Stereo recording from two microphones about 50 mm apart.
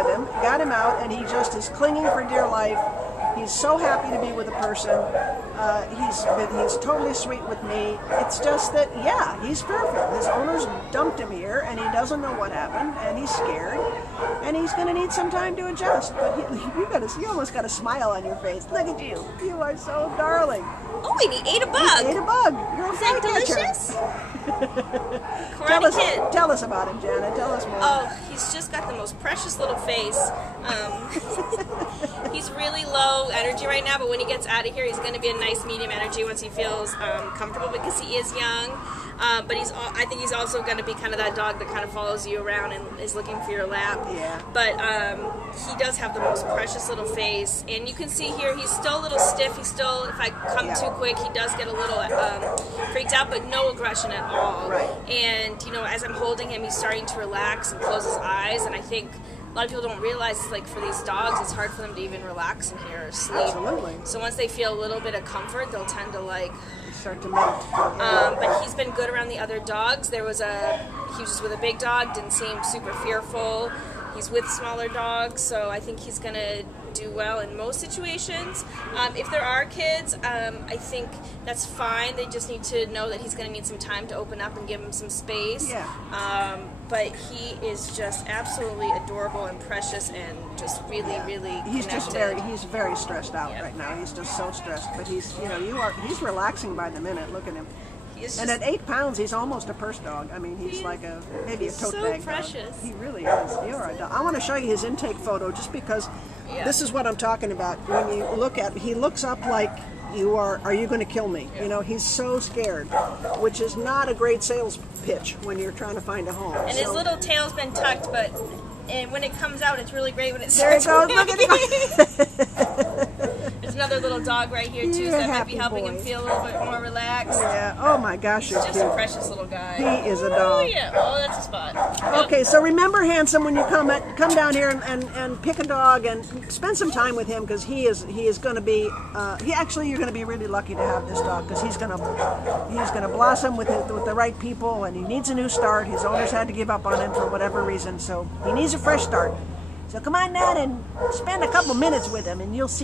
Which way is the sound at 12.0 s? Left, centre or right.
Left.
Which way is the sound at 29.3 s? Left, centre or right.
Centre.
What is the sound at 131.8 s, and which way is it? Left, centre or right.
Speech, left.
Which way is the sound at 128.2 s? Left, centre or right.
Centre.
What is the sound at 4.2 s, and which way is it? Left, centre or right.
A woman's voice, centre.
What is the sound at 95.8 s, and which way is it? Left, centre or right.
Speech, centre.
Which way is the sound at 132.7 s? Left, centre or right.
Left.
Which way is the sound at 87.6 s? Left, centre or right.
Centre.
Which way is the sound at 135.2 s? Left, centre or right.
Centre.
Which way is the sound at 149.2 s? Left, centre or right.
Centre.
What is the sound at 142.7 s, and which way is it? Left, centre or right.
Speech, centre.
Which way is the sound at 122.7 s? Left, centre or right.
Centre.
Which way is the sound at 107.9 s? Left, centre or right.
Left.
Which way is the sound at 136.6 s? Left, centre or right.
Centre.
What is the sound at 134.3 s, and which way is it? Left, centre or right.
Speech, centre.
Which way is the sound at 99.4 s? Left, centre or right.
Centre.